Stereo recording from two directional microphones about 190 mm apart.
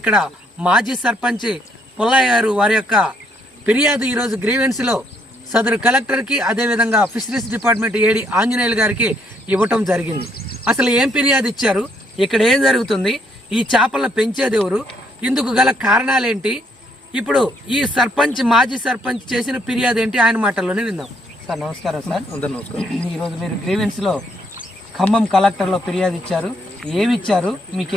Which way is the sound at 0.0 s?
5° right (ahead or behind).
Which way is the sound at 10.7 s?
5° right (ahead or behind).